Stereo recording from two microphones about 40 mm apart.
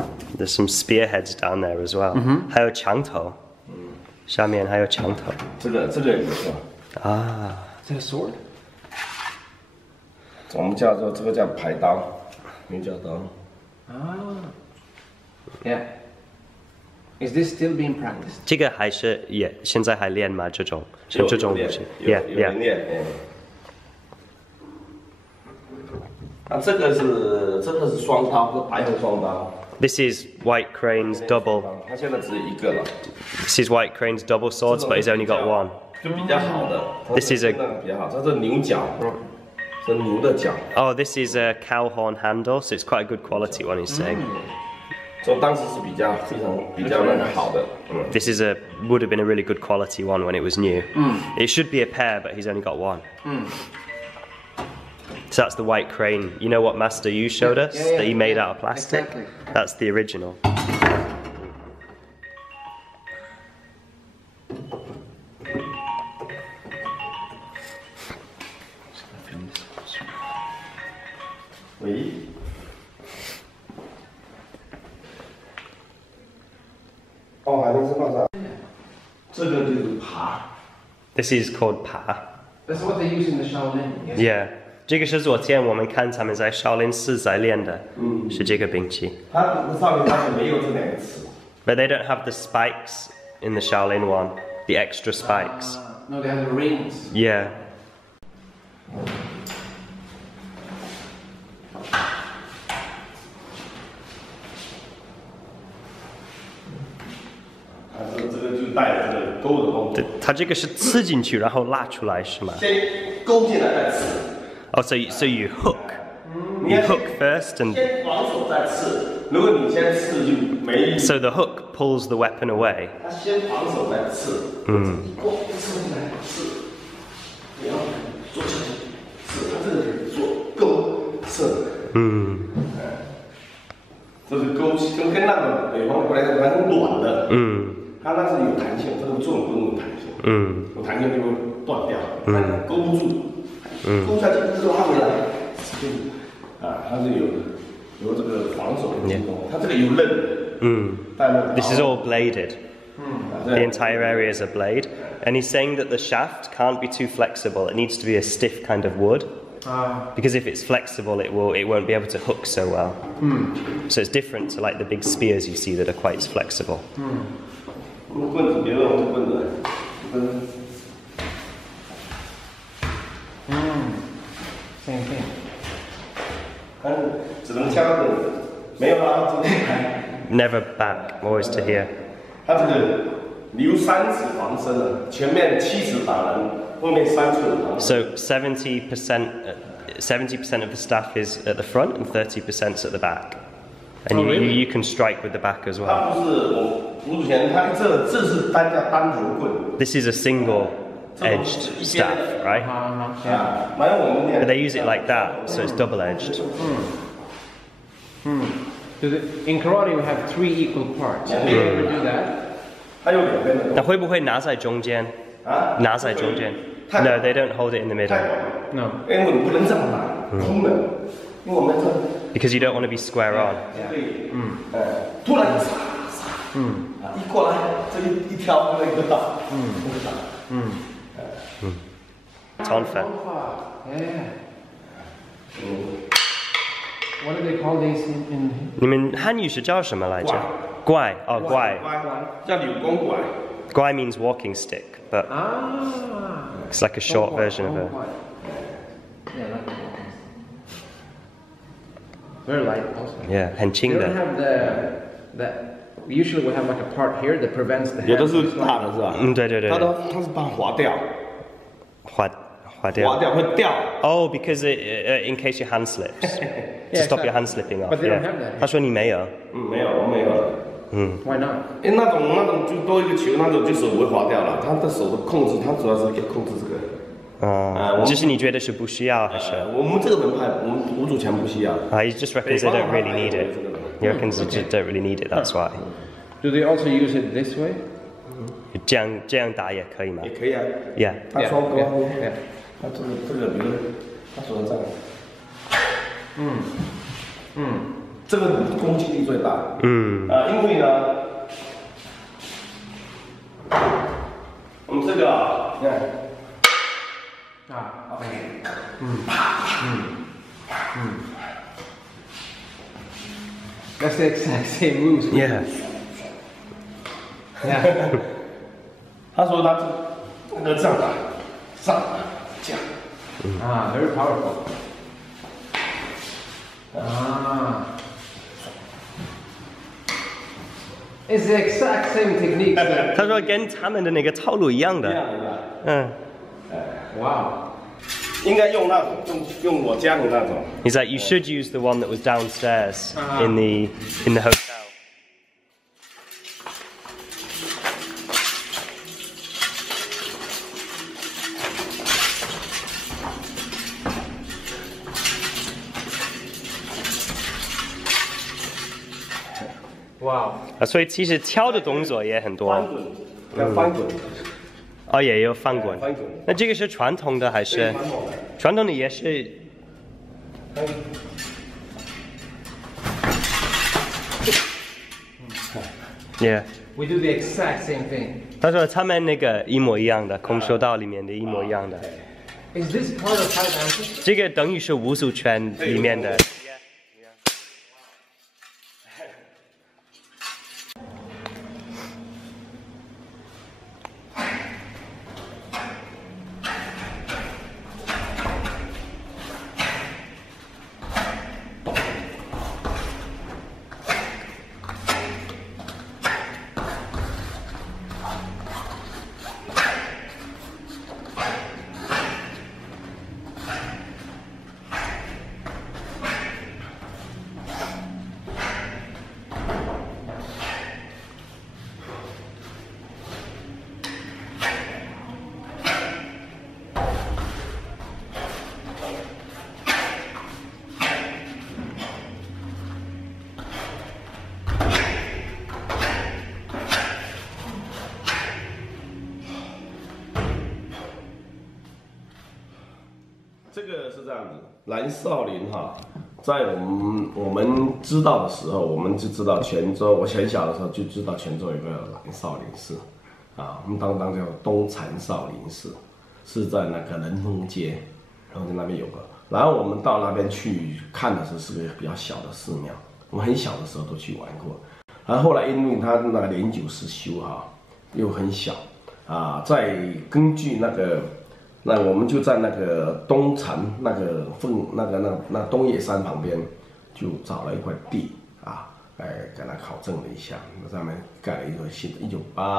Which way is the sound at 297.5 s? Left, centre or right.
Centre.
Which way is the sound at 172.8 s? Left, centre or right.
Centre.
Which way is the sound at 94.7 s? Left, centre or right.
Centre.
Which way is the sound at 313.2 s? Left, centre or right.
Centre.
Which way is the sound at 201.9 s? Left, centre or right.
Centre.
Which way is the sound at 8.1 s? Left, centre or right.
Centre.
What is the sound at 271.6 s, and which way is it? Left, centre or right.
A man's voice, centre.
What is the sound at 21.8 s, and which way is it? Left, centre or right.
Speech, centre.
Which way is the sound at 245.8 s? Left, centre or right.
Left.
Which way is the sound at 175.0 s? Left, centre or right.
Centre.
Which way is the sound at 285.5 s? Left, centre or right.
Centre.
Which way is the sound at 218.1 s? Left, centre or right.
Centre.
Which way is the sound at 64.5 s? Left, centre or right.
Centre.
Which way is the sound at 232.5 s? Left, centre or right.
Centre.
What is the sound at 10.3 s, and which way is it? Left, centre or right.
Speech, centre.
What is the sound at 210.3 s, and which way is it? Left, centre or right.
A man's voice, left.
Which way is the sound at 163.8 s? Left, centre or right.
Left.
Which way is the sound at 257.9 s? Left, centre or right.
Centre.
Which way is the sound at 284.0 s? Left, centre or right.
Centre.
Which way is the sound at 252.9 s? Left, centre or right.
Left.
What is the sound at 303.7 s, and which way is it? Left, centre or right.
Thump, centre.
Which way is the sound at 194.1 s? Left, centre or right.
Centre.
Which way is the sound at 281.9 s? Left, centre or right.
Centre.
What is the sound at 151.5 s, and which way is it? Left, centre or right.
A man's voice, centre.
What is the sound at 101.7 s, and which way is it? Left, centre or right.
Ping, centre.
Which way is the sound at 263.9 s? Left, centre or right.
Centre.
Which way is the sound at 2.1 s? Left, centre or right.
Centre.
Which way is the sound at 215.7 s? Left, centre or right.
Centre.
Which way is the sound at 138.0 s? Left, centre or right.
Centre.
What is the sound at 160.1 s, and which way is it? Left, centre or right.
A man's voice, centre.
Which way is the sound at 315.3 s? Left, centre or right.
Centre.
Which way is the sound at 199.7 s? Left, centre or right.
Centre.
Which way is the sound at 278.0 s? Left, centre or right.
Centre.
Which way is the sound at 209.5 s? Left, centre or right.
Centre.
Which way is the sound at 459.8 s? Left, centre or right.
Centre.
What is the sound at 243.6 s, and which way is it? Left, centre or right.
Speech, centre.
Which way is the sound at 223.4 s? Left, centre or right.
Centre.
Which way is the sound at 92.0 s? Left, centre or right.
Centre.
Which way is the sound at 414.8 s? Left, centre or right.
Centre.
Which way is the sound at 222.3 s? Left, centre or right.
Centre.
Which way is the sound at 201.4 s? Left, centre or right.
Left.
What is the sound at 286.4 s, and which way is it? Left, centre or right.
A man's voice, left.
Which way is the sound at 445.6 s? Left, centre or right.
Left.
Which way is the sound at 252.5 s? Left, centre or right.
Centre.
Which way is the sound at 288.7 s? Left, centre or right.
Left.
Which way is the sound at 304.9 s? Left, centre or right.
Centre.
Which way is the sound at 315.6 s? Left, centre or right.
Centre.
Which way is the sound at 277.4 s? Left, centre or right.
Centre.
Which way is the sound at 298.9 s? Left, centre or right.
Centre.